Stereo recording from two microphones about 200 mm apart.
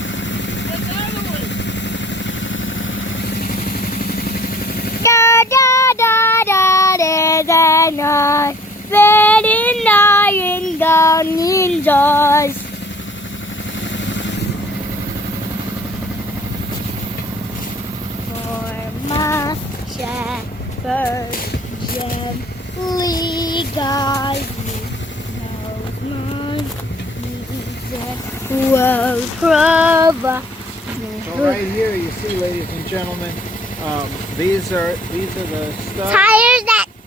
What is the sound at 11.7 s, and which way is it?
Female singing, 10° left (ahead or behind).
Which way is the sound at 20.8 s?
10° left (ahead or behind).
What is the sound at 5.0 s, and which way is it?
Child singing, 15° left (ahead or behind).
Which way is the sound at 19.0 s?
15° left (ahead or behind).